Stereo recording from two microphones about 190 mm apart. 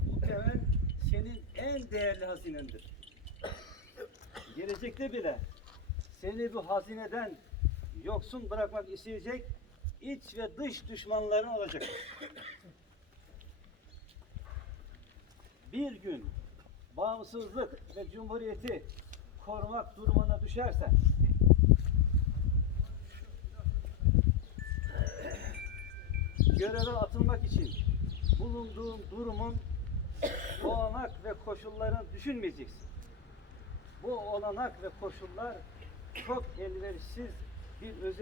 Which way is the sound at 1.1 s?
65° left (ahead or behind).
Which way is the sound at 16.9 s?
35° right (ahead or behind).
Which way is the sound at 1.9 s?
60° left (ahead or behind).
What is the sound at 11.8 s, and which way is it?
Speech, 35° right (ahead or behind).